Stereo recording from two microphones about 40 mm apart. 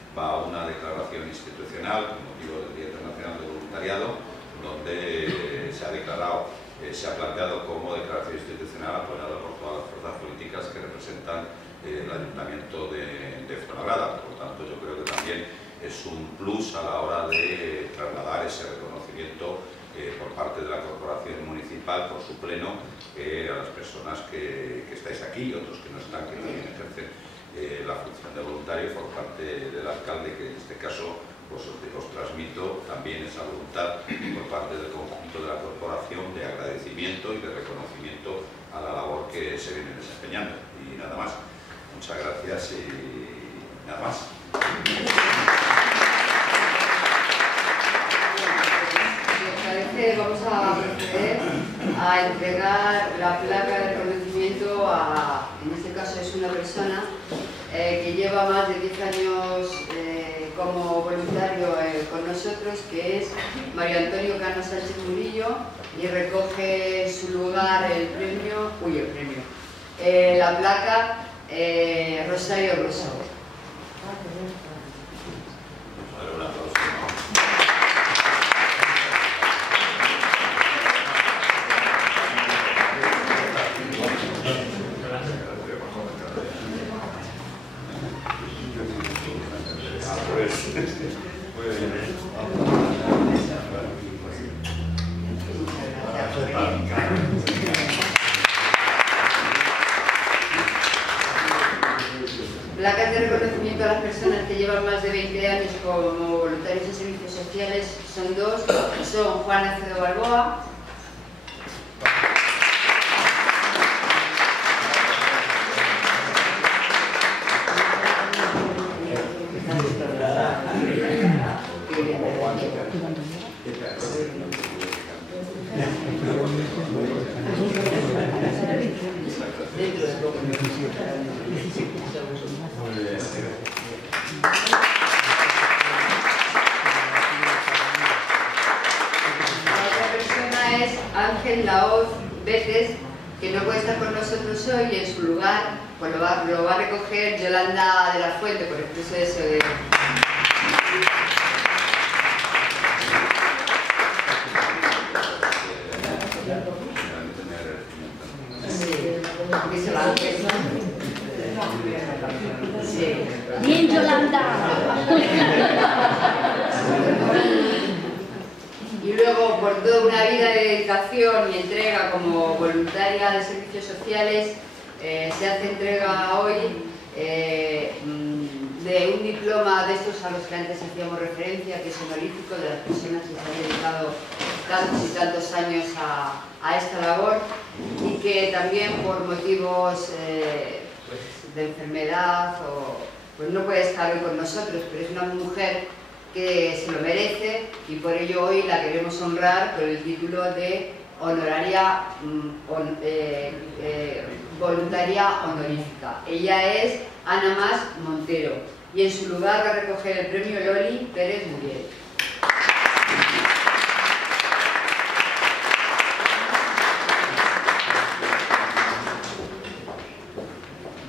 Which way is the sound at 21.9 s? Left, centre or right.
Centre.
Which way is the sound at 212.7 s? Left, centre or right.
Centre.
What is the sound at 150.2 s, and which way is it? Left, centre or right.
Applause, centre.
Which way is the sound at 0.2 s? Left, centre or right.
Centre.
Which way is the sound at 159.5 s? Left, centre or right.
Centre.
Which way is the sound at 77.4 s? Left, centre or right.
Centre.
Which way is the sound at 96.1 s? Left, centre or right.
Centre.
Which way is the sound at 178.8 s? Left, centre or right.
Centre.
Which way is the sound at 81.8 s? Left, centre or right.
Centre.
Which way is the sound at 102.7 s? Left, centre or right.
Centre.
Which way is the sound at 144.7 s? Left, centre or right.
Centre.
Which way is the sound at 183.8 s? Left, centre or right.
Centre.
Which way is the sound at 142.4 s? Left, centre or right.
Centre.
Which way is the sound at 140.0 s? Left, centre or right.
Centre.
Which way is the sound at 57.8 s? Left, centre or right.
Centre.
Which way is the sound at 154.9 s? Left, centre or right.
Centre.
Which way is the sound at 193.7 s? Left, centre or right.
Centre.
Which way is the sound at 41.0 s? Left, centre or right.
Centre.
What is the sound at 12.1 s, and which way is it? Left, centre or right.
A man's voice, centre.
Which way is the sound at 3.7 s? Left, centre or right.
Centre.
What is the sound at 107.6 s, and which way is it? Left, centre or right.
A man's voice, centre.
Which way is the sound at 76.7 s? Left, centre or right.
Centre.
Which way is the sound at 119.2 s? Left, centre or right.
Centre.